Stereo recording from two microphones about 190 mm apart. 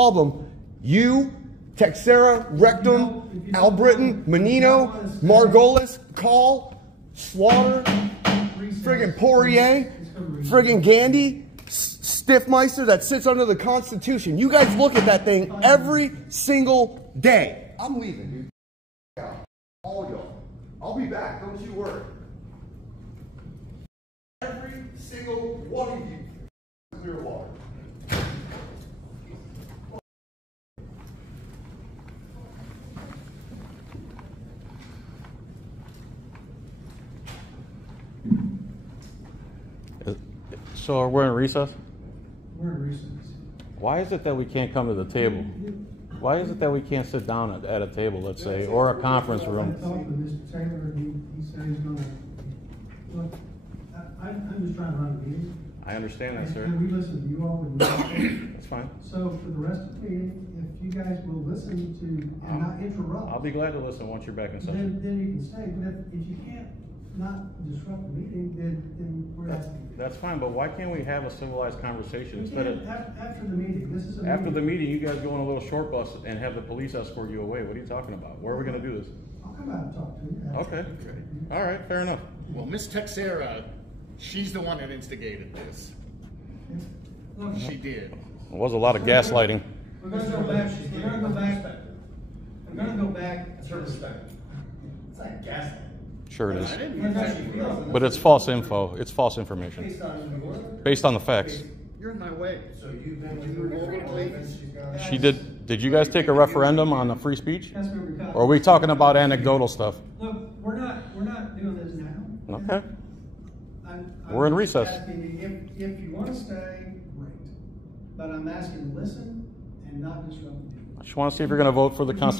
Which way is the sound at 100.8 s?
5° left (ahead or behind).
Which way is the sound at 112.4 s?
10° left (ahead or behind).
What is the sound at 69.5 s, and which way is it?
Speech, 50° left (ahead or behind).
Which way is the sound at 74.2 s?
50° left (ahead or behind).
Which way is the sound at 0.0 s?
35° right (ahead or behind).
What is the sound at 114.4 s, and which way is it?
A man's voice, 10° left (ahead or behind).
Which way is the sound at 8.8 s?
50° right (ahead or behind).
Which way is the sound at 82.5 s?
70° right (ahead or behind).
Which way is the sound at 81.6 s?
55° left (ahead or behind).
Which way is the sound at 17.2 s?
55° right (ahead or behind).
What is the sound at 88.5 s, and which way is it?
A man's voice, 10° left (ahead or behind).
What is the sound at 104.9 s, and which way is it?
A man's voice, 5° left (ahead or behind).